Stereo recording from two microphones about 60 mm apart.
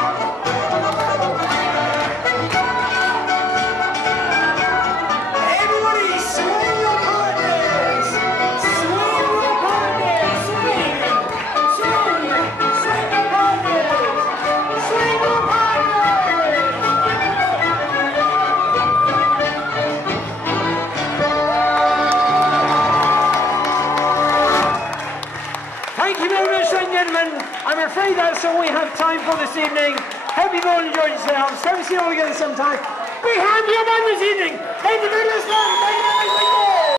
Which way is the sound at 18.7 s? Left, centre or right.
Left.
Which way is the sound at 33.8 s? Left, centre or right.
Centre.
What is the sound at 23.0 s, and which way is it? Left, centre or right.
Music, left.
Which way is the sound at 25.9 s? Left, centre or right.
Left.